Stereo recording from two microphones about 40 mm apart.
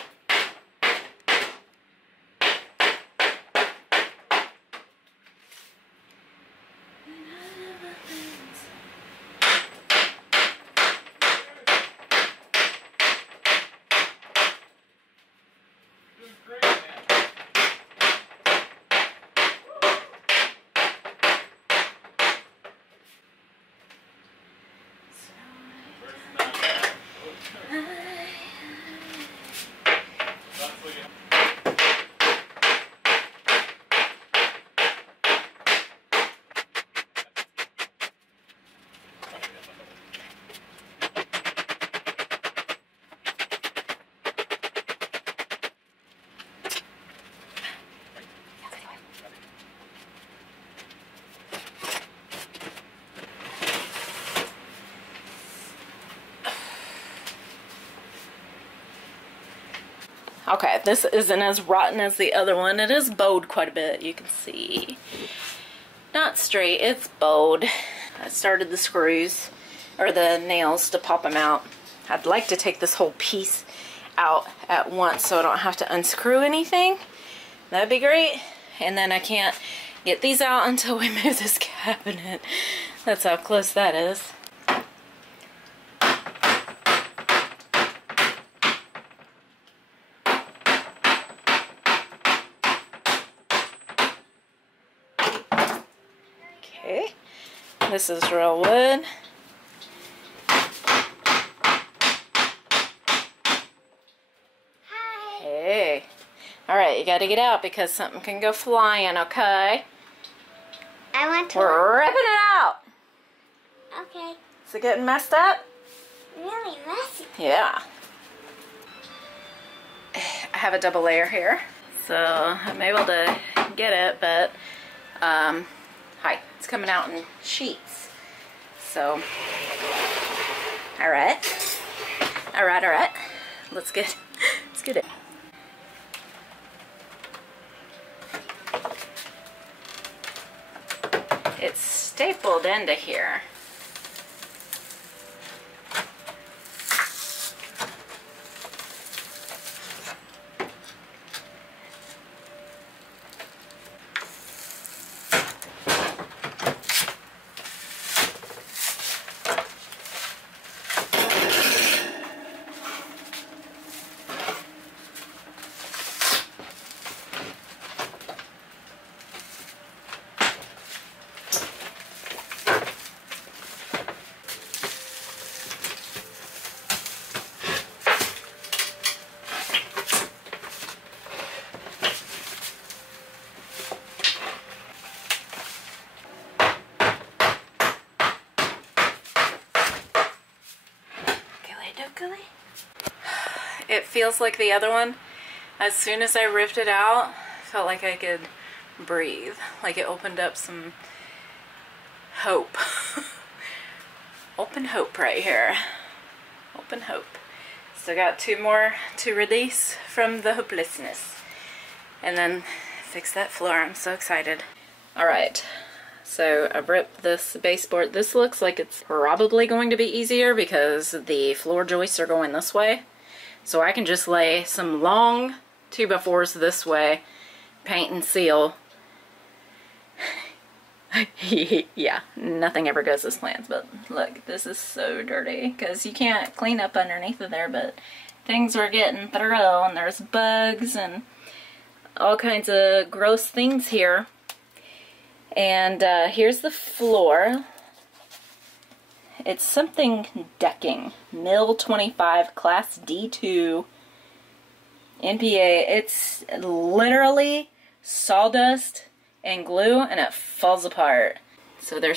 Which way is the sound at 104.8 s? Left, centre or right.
Centre.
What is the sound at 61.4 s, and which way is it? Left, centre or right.
Speech, right.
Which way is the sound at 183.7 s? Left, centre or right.
Centre.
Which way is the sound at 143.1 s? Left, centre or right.
Centre.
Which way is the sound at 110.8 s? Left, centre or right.
Centre.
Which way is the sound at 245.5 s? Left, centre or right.
Right.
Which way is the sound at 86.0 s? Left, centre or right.
Centre.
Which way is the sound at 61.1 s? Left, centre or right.
Centre.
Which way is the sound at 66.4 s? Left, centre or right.
Centre.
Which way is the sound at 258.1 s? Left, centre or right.
Centre.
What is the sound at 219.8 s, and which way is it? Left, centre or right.
Speech, centre.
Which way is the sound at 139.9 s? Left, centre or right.
Centre.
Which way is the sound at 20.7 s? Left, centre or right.
Centre.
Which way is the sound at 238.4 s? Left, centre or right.
Right.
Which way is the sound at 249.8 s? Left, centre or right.
Right.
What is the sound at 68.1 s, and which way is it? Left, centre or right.
Speech, centre.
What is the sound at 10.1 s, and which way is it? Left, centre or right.
Hammer, centre.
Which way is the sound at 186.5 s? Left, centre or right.
Centre.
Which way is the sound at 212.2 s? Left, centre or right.
Centre.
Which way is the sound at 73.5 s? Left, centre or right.
Centre.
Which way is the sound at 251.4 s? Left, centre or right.
Right.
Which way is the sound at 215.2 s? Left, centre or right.
Centre.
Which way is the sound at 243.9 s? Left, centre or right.
Right.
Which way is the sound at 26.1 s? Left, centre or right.
Centre.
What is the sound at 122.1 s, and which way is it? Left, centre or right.
Speech, left.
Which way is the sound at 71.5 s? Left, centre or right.
Centre.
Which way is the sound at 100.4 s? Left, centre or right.
Centre.